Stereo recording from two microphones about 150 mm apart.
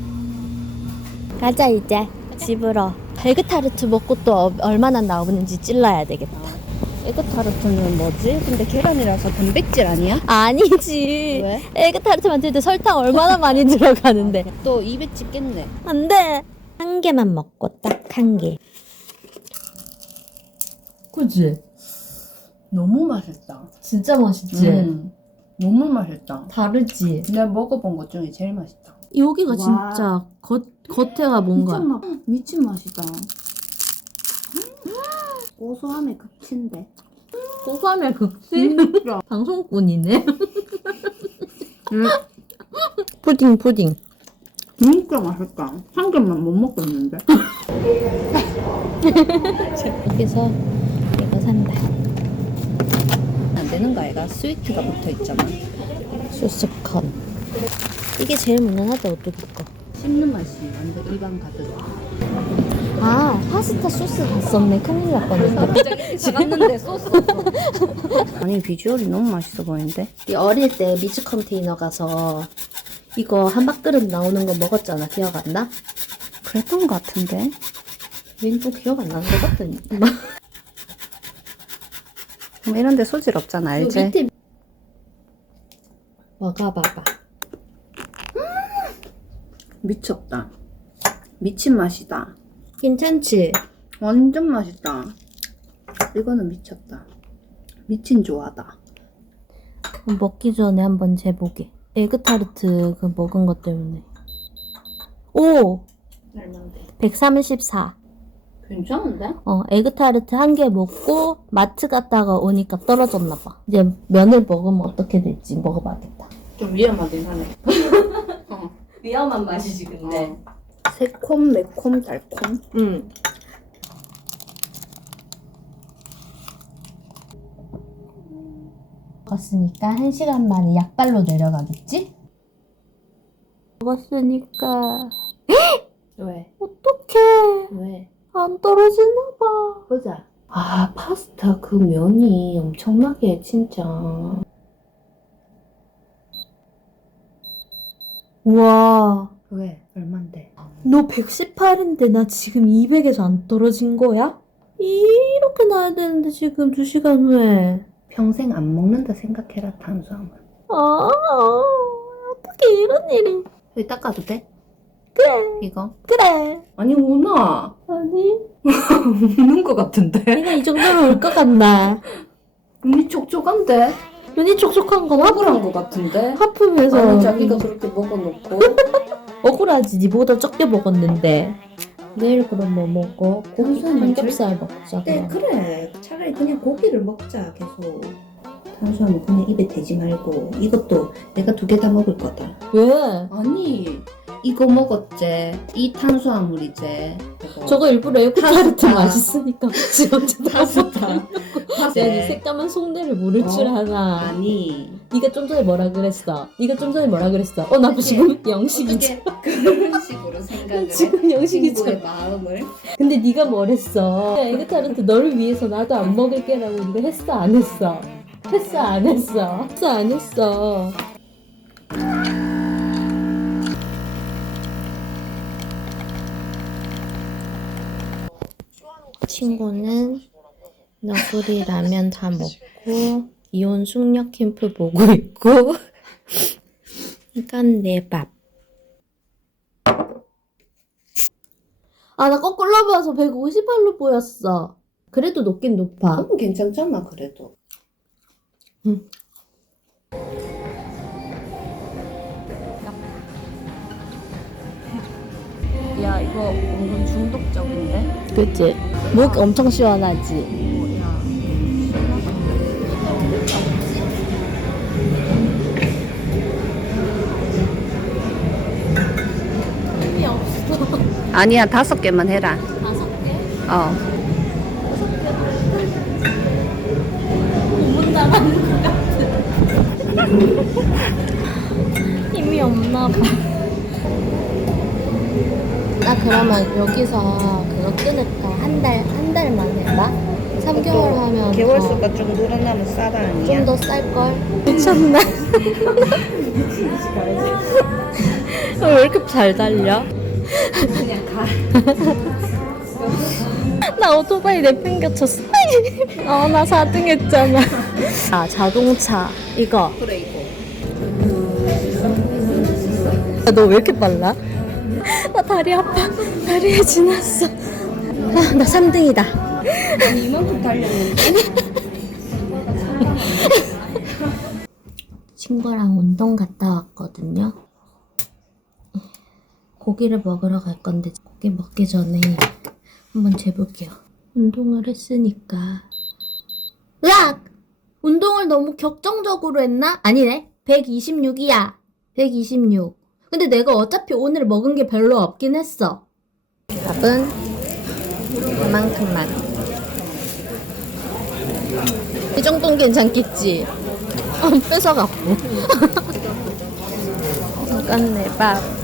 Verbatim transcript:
가자 이제 집으로. 에그타르트 먹고 또 얼마나 나오는지 찔러야 되겠다. 에그타르트는 뭐지? 근데 계란이라서 단백질 아니야? 아니지. 왜? 에그타르트 만들 때 설탕 얼마나 많이 들어가는데. 또 입에 찍겠네. 안 돼. 한 개만 먹고 딱 한 개. 그치? 너무 맛있다. 진짜 맛있지? 음, 너무 맛있다. 다르지? 내가 먹어본 것 중에 제일 맛있다. 여기가 와. 진짜 겉, 겉에가 뭔가 미쳤나? 미친 맛이다. 음. 고소함의 극치인데. 고소함의 극치? 음. 방송꾼이네. 음. 푸딩 푸딩. 진짜 맛있다. 한 개만 못 먹겠는데. 여기서 이거 산다. 안 되는 거 아이가? 스위트가 붙어있잖아. 소스콘. 이게 제일 무난하다. 어떻게 거 씹는 맛이 완전 입안 가득. 아, 파스타 소스 다 썼네. 큰일 날 뻔했네. 지났는데 소스 아니 비주얼이 너무 맛있어 보이는데. 이 어릴 때 미츠 컨테이너 가서 이거 한 밥그릇 나오는 거 먹었잖아. 기억 안 나? 그랬던 것 같은데. 얘는 또 기억 안 나는 것 같더니. 그럼 이런 데 소질 없잖아. 알지? 밑에 먹어봐봐. 미쳤다. 미친 맛이다. 괜찮지? 완전 맛있다. 이거는 미쳤다. 미친 좋아다. 먹기 전에 한번 재보게. 에그타르트 그 먹은 것 때문에. 오! 백삼십사. 괜찮은데? 어, 에그타르트 한 개 먹고 마트 갔다가 오니까 떨어졌나봐. 이제 면을 먹으면 어떻게 될지 먹어봐야겠다. 좀 위험하긴 하네. 어. 위험한 맛이지 근데. 어. 새콤, 매콤, 달콤. 응. 먹었으니까 한 시간 만에 약발로 내려가겠지? 먹었으니까. 왜? 어떡해. 왜? 안 떨어지나봐. 보자. 아, 파스타 그 면이 엄청나게 진짜. 우와. 왜? 얼만데? 너 백십팔인데 나 지금 이백에서 안 떨어진 거야? 이렇게 나야 되는데 지금 두 시간 후에. 평생 안 먹는다 생각해라, 탄수화물. 아, 아 어떻게 이런 일이. 여기 닦아도 돼? 그래. 이거? 그래. 아니, 오나. 아니. 우는 것 같은데? 내가 이 정도로 울 것 같나? 눈이 촉촉한데? 눈이 촉촉한 건 억울한 것 같은데? 하품해서. 아니, 자기가 그렇게 먹어놓고. 억울하지. 니보다 적게 먹었는데. 내일 그럼 뭐 먹고? 고기 삼겹살 먹자. 네, 그래. 차라리 그냥 고기를 먹자, 계속. 탄수화물 그냥 입에 대지 말고. 이것도 내가 두 개 다 먹을 거다. 왜? 아니, 이거 먹었지. 이 탄수화물이지. 그거. 저거 일부러 에고타르트 맛있으니까 지금 파스타. 파스타. 새까만 속내를 모를 어? 줄 아나. 아니. 네가 좀 전에 뭐라 그랬어? 네가 좀 전에 뭐라 그랬어? 어, 나 지금 영식이지. 그런 식으로 생각을 지금 영식이지. 마음을. 근데 네가 뭐랬어? 에고타르트 너를 위해서 나도 안 먹을게라고 네가 했어 안 했어? 했어 안 했어? 했어 안 했어? 친구는 너구리 라면 다 먹고 이혼 숙녀 캠프 보고 있고 이건 내 밥. 아, 나 거꾸로 봐서 백오십팔로 보였어. 그래도 높긴 높아. 그건 괜찮잖아 그래도. 응. 야, 이거 은근 중독적인데? 그치? 목 엄청 시원하지? 오, 야. 힘이 없어. 아니야, 다섯 개만 해라. 다섯 개? 어. 다섯 개? 고문 당하는 것 같은. 힘이 없나 봐. 나 그러면 여기서 그거 끊을까? 한 달, 한 달만 해봐? 삼 개월 하면 개월수가 좀 늘어나면 싸다 아니야? 좀 더 쌀걸? 미쳤나? 왜 이렇게 잘 달려? 그냥 가. 나 오토바이 내팽겨쳤어. 어, 나 사 등 했잖아. 아, 자동차 이거. 그래, 이거. 너 왜 이렇게 빨라? 나 다리 아파. 다리에 지났어. 아, 나 삼 등이다. 아니, 이만큼 달렸는데? 친구랑 운동 갔다 왔거든요. 고기를 먹으러 갈 건데 고기 먹기 전에 한번 재볼게요. 운동을 했으니까. 으악! 운동을 너무 격정적으로 했나? 아니네. 백이십육이야. 백이십육. 근데 내가 어차피 오늘 먹은 게 별로 없긴 했어. 밥은 이만큼만. 이 정도는 괜찮겠지? 어, 뺏어갖고. 잠깐 내 밥.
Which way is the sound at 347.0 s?
25° right (ahead or behind).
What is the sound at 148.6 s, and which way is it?
Speech, 20° right (ahead or behind).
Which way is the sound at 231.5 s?
25° right (ahead or behind).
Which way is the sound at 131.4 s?
10° right (ahead or behind).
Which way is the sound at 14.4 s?
45° left (ahead or behind).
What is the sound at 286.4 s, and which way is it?
Speech, 25° right (ahead or behind).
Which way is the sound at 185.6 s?
75° left (ahead or behind).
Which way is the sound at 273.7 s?
Centre (ahead or behind).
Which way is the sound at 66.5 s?
15° left (ahead or behind).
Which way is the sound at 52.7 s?
25° left (ahead or behind).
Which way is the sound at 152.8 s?
35° right (ahead or behind).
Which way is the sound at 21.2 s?
50° right (ahead or behind).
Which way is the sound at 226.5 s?
40° left (ahead or behind).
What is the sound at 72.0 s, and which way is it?
Speech, 25° left (ahead or behind).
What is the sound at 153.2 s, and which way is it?
Speech, 25° right (ahead or behind).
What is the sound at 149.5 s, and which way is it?
A woman's voice, 10° left (ahead or behind).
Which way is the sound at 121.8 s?
5° right (ahead or behind).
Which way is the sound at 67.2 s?
25° left (ahead or behind).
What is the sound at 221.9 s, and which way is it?
Music, 15° left (ahead or behind).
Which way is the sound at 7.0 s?
35° left (ahead or behind).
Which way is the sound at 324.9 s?
30° right (ahead or behind).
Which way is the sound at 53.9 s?
40° left (ahead or behind).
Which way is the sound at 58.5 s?
45° left (ahead or behind).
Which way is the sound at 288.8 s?
20° right (ahead or behind).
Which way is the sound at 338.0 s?
25° right (ahead or behind).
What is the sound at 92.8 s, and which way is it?
Speech, 55° right (ahead or behind).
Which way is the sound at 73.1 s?
10° left (ahead or behind).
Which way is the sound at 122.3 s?
45° right (ahead or behind).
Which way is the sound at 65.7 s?
35° left (ahead or behind).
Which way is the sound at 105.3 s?
35° right (ahead or behind).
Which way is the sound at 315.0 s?
5° right (ahead or behind).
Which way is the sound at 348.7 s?
25° right (ahead or behind).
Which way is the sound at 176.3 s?
25° right (ahead or behind).